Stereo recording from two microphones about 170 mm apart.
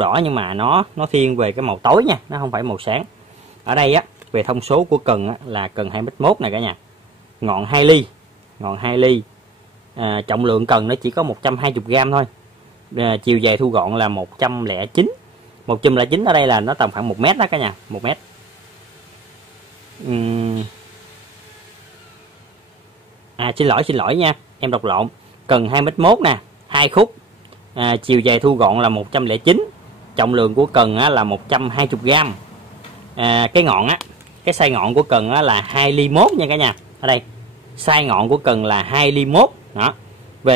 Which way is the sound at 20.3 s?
35° right (ahead or behind).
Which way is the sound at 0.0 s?
30° right (ahead or behind).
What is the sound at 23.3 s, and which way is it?
A man's voice, 30° right (ahead or behind).